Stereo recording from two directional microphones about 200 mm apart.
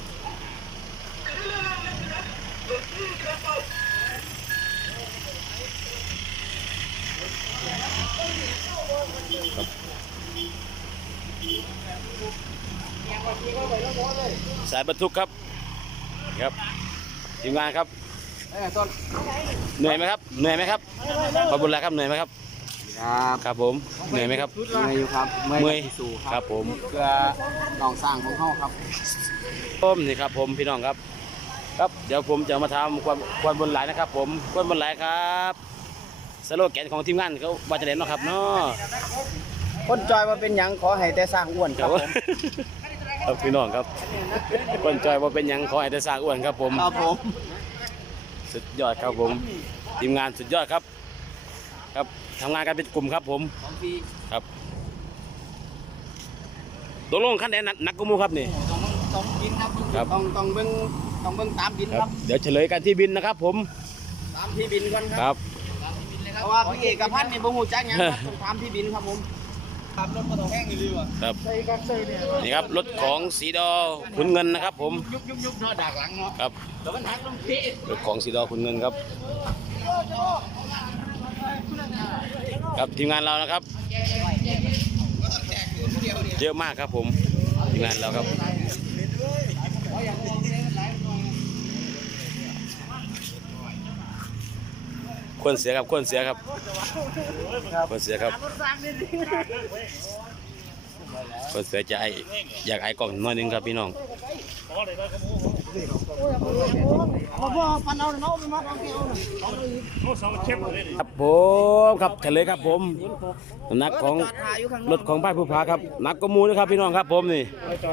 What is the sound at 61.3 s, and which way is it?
Speech, centre (ahead or behind).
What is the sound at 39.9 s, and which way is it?
Speech, 20° left (ahead or behind).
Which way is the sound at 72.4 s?
5° left (ahead or behind).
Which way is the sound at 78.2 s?
20° left (ahead or behind).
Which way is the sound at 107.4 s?
5° left (ahead or behind).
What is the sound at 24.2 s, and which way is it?
Speech, 10° left (ahead or behind).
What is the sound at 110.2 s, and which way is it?
Speech, 50° right (ahead or behind).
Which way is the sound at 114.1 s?
65° left (ahead or behind).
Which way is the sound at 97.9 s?
Centre (ahead or behind).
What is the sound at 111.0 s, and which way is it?
A man's voice, 10° left (ahead or behind).